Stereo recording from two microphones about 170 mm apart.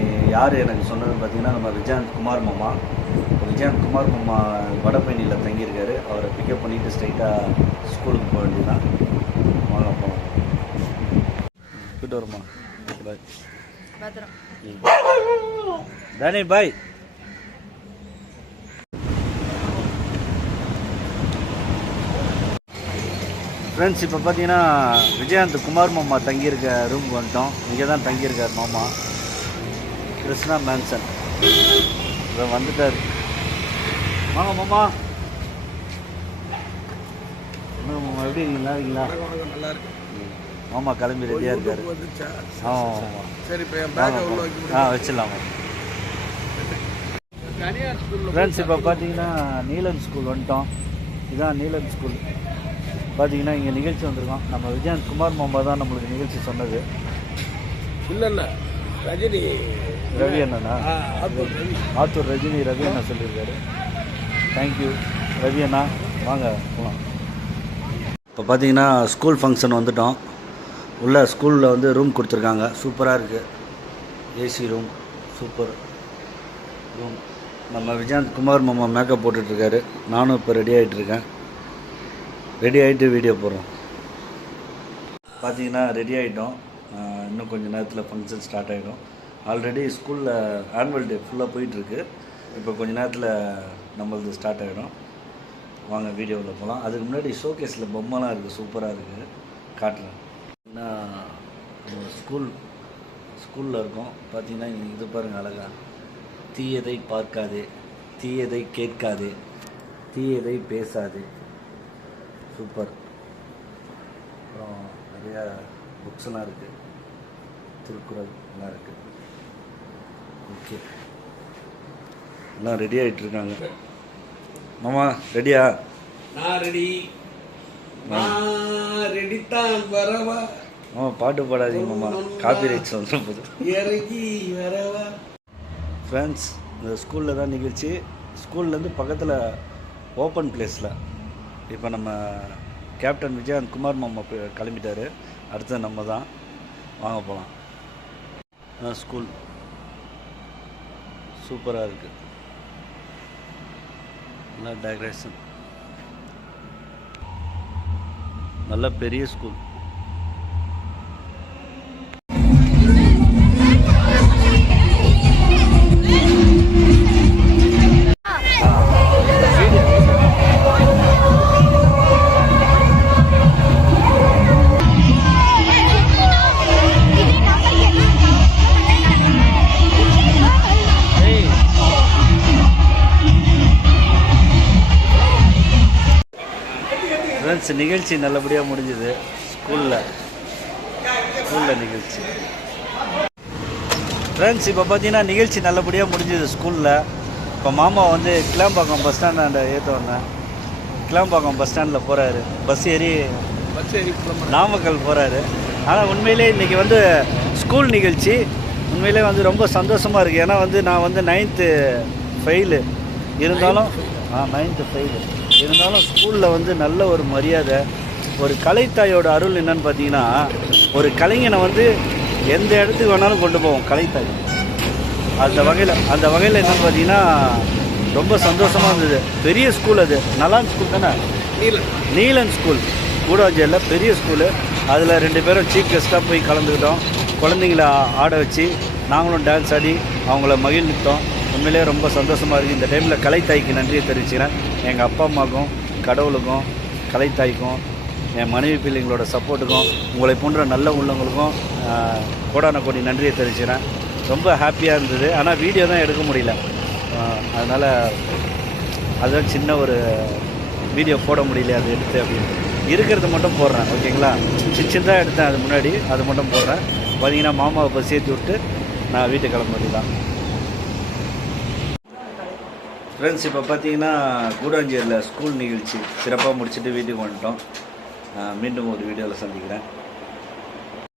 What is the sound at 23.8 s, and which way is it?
Speech, centre (ahead or behind).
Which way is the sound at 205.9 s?
Centre (ahead or behind).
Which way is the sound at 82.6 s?
5° left (ahead or behind).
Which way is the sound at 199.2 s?
15° right (ahead or behind).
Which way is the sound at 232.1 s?
Centre (ahead or behind).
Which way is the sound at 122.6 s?
10° right (ahead or behind).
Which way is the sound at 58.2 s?
30° left (ahead or behind).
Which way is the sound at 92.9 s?
5° right (ahead or behind).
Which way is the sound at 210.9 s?
5° right (ahead or behind).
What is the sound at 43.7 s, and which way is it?
Speech, 15° left (ahead or behind).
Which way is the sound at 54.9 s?
15° right (ahead or behind).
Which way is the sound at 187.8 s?
5° right (ahead or behind).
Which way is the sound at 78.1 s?
15° left (ahead or behind).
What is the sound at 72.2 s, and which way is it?
Speech, 5° left (ahead or behind).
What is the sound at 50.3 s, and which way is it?
Speech, 20° right (ahead or behind).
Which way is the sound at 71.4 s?
25° right (ahead or behind).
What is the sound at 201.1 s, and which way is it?
Speech, 5° right (ahead or behind).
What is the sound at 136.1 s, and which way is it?
Speech, 5° right (ahead or behind).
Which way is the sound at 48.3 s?
10° right (ahead or behind).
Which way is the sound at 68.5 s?
10° left (ahead or behind).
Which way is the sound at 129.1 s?
10° left (ahead or behind).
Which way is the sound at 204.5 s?
10° right (ahead or behind).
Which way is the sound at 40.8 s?
5° right (ahead or behind).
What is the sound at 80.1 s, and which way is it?
Speech, centre (ahead or behind).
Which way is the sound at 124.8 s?
Centre (ahead or behind).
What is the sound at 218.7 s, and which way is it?
Speech, 5° right (ahead or behind).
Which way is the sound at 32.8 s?
Centre (ahead or behind).